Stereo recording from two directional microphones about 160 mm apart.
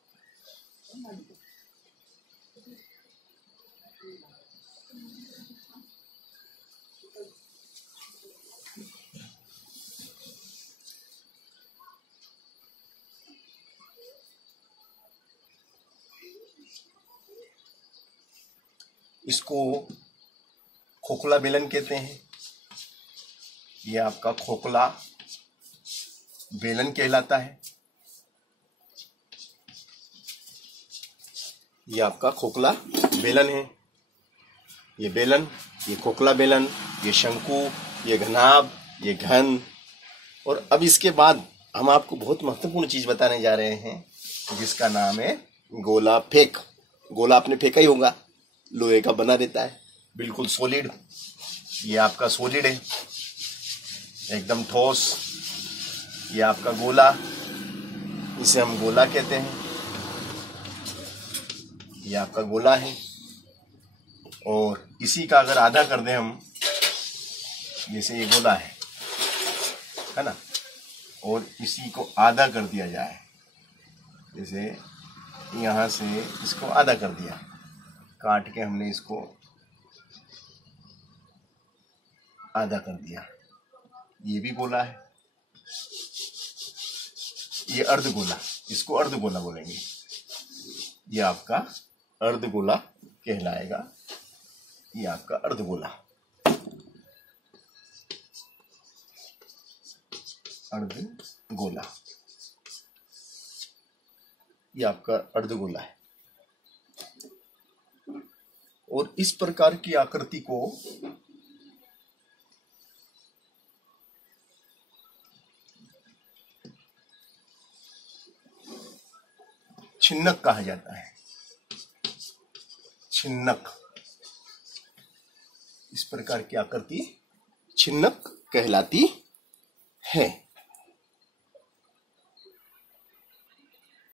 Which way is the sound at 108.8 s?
20° right (ahead or behind).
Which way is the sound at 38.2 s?
20° right (ahead or behind).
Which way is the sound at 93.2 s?
20° right (ahead or behind).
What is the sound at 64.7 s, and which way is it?
Speech, 20° right (ahead or behind).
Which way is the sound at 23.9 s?
15° right (ahead or behind).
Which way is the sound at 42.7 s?
40° right (ahead or behind).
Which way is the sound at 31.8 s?
35° right (ahead or behind).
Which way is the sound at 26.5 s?
15° right (ahead or behind).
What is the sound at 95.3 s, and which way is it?
Speech, 15° right (ahead or behind).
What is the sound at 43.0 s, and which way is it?
Speech, 20° right (ahead or behind).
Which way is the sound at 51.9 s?
15° right (ahead or behind).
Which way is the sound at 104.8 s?
25° right (ahead or behind).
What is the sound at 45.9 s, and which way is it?
Speech, 40° right (ahead or behind).